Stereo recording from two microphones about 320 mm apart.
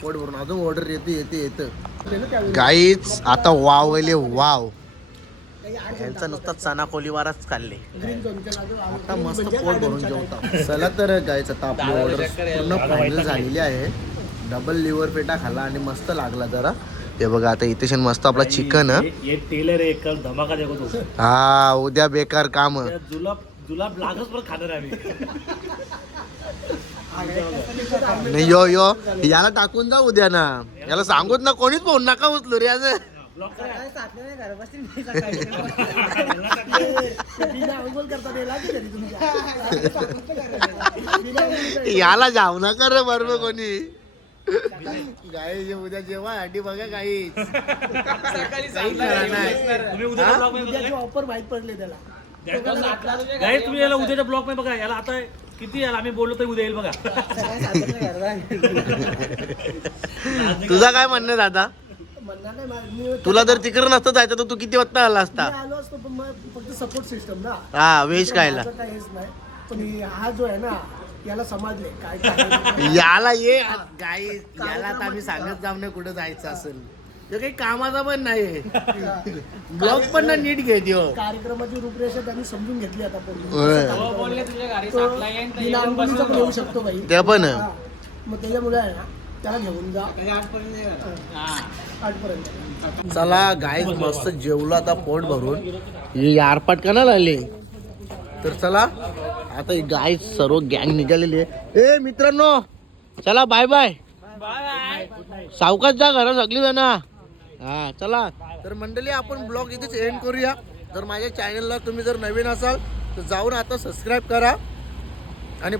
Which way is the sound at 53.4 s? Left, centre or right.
Centre.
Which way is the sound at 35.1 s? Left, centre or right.
Centre.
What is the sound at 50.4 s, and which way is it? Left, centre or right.
A man's voice, left.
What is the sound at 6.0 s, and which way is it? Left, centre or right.
Speech, centre.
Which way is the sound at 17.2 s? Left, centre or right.
Centre.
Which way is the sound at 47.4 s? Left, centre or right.
Right.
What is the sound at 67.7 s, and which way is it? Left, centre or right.
A man's voice, centre.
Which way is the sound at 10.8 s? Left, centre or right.
Centre.